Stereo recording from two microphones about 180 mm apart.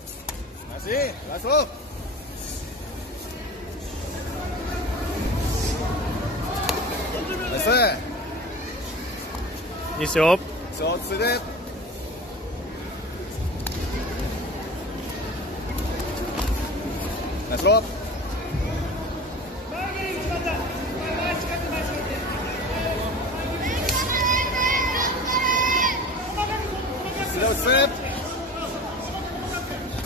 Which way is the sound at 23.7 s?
50° right (ahead or behind).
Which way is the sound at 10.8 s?
70° left (ahead or behind).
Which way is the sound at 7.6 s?
65° left (ahead or behind).